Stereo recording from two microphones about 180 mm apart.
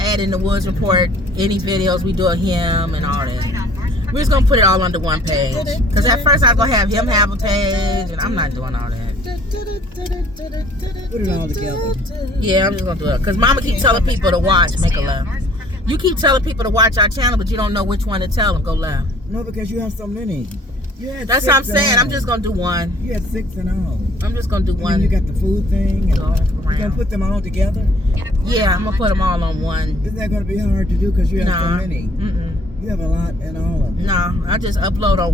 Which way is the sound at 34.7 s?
25° right (ahead or behind).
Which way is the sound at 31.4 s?
25° right (ahead or behind).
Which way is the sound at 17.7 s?
30° right (ahead or behind).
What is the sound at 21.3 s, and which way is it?
Speech, 15° right (ahead or behind).